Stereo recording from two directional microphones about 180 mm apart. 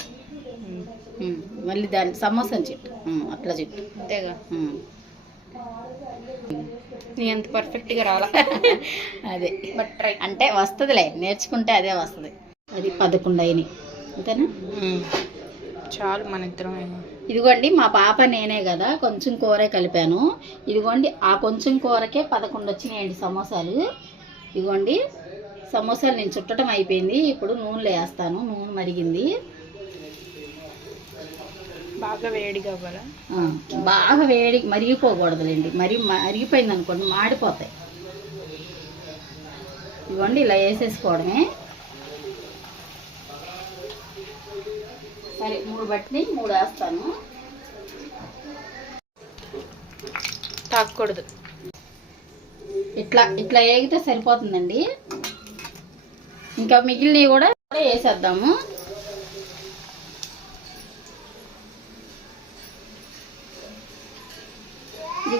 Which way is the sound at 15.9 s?
5° left (ahead or behind).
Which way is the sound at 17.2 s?
40° right (ahead or behind).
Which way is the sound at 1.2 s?
Centre (ahead or behind).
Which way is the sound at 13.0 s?
45° right (ahead or behind).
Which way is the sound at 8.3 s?
Centre (ahead or behind).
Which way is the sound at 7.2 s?
35° right (ahead or behind).